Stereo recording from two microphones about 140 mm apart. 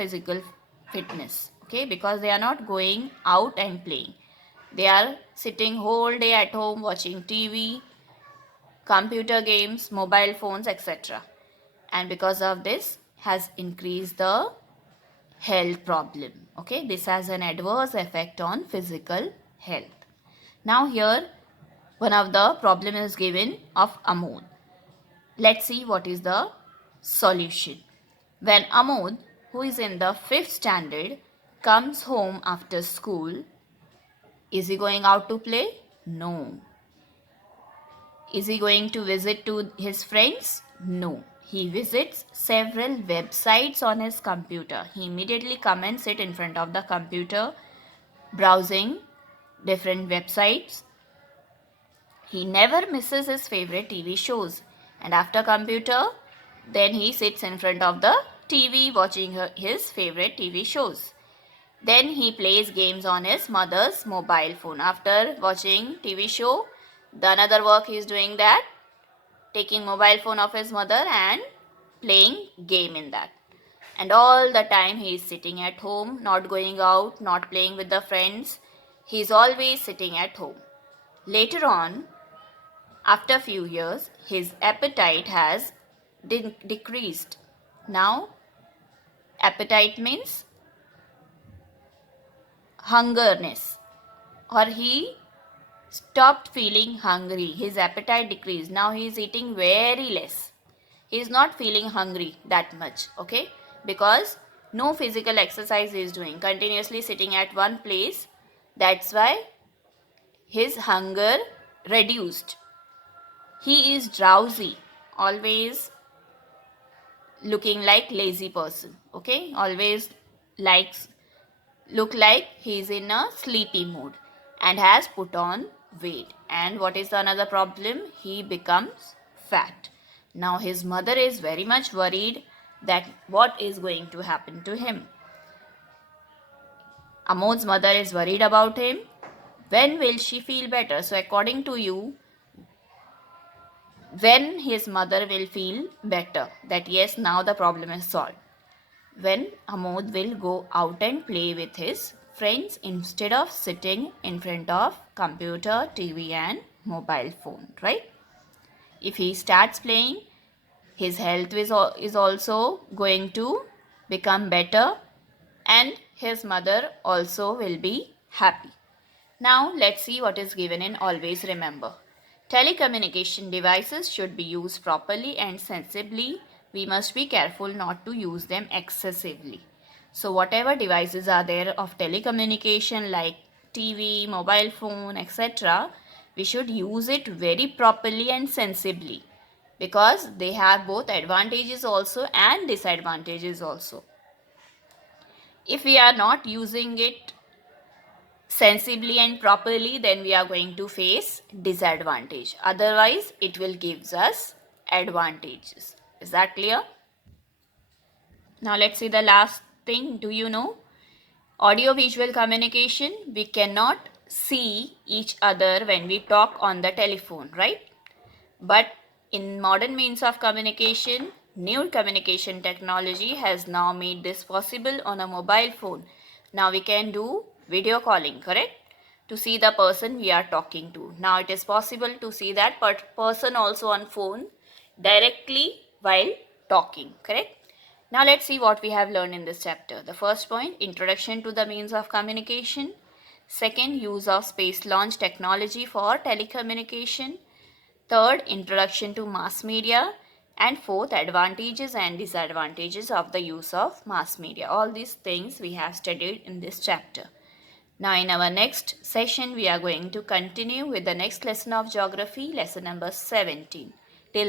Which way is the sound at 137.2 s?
25° left (ahead or behind).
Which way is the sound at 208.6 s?
35° left (ahead or behind).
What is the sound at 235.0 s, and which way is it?
A woman's voice, 5° left (ahead or behind).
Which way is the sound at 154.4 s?
25° left (ahead or behind).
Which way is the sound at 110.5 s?
25° left (ahead or behind).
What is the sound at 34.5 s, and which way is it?
A woman's voice, 20° left (ahead or behind).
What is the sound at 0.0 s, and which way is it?
A woman's voice, 25° left (ahead or behind).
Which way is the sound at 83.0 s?
25° left (ahead or behind).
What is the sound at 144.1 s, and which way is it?
A woman's voice, 25° left (ahead or behind).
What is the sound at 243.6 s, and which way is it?
A woman's voice, 30° left (ahead or behind).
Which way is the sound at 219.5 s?
30° left (ahead or behind).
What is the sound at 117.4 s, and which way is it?
A woman's voice, 25° left (ahead or behind).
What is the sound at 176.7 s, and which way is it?
A woman's voice, 30° left (ahead or behind).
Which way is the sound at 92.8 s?
25° left (ahead or behind).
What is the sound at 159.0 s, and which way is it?
A woman's voice, 20° left (ahead or behind).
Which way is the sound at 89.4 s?
25° left (ahead or behind).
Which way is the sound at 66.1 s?
25° left (ahead or behind).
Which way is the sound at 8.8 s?
25° left (ahead or behind).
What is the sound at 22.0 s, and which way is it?
A woman's voice, 25° left (ahead or behind).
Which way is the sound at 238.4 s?
30° left (ahead or behind).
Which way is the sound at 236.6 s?
30° left (ahead or behind).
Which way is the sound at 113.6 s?
25° left (ahead or behind).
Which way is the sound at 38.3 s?
25° left (ahead or behind).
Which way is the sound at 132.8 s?
20° left (ahead or behind).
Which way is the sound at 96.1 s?
25° left (ahead or behind).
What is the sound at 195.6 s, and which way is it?
A woman's voice, 25° left (ahead or behind).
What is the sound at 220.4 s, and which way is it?
A woman's voice, 30° left (ahead or behind).